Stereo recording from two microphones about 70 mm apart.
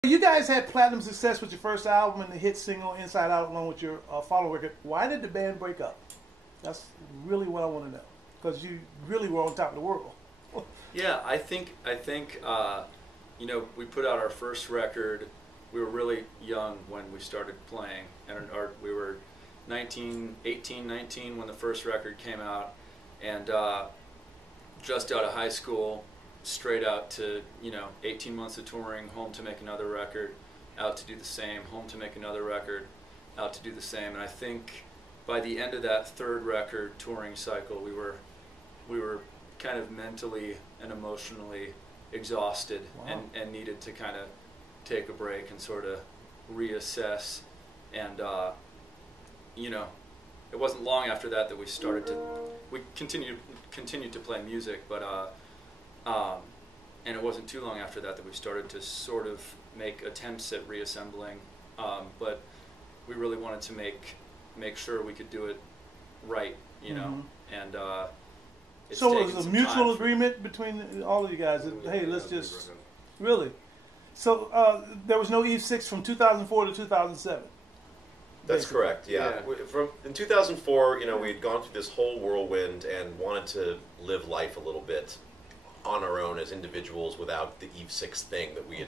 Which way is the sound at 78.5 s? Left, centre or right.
Centre.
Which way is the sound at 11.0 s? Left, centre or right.
Centre.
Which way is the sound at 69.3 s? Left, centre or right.
Right.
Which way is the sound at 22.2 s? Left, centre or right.
Centre.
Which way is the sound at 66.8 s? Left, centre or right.
Centre.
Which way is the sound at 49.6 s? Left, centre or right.
Centre.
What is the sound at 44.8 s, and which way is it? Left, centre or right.
Speech, centre.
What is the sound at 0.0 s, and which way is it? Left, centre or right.
Speech, right.